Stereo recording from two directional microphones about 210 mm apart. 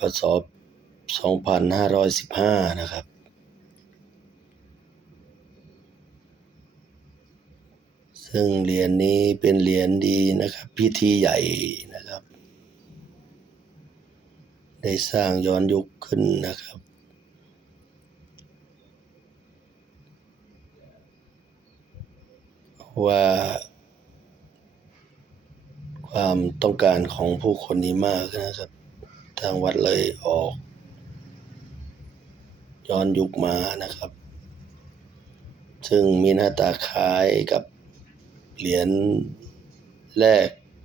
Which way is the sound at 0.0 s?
Centre (ahead or behind).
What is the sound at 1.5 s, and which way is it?
Speech, centre (ahead or behind).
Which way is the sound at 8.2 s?
Centre (ahead or behind).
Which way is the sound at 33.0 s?
Centre (ahead or behind).